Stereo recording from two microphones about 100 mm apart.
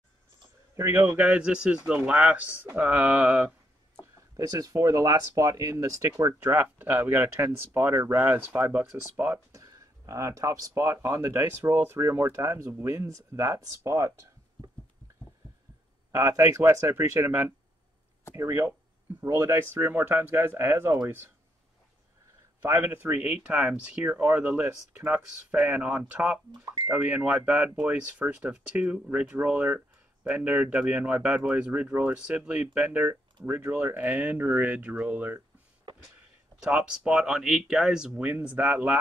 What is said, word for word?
Here we go, guys. This is the last, uh, this is for the last spot in the Stickwork draft. Uh, we got a ten spotter Raz, five bucks a spot. Uh, top spot on the dice roll three or more times wins that spot. Uh, thanks, Wes. I appreciate it, man. Here we go. Roll the dice three or more times, guys, as always. Five and a three, eight times. Here are the list. Canucks fan on top. W N Y Bad Boys, first of two. Ridge Roller, Bender, W N Y Bad Boys, Ridge Roller, Sibley, Bender, Ridge Roller, and Ridge Roller. Top spot on eight, guys, wins that last.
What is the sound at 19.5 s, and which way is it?
Speech, 25° right (ahead or behind).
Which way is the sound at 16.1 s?
30° right (ahead or behind).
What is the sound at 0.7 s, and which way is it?
Speech, 30° right (ahead or behind).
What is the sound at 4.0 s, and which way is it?
Speech, 35° right (ahead or behind).